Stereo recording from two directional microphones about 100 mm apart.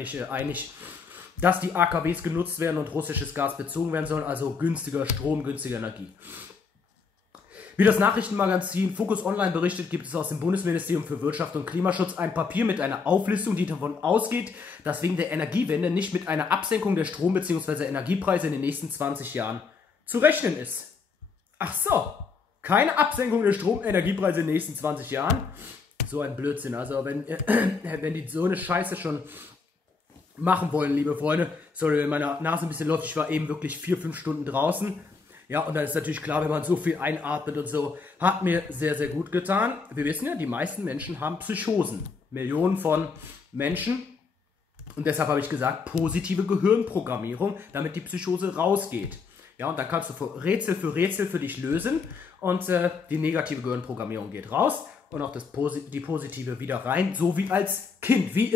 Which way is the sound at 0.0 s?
15° right (ahead or behind).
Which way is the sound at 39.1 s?
20° right (ahead or behind).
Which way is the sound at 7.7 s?
20° right (ahead or behind).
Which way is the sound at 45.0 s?
15° right (ahead or behind).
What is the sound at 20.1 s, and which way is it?
Speech, 20° right (ahead or behind).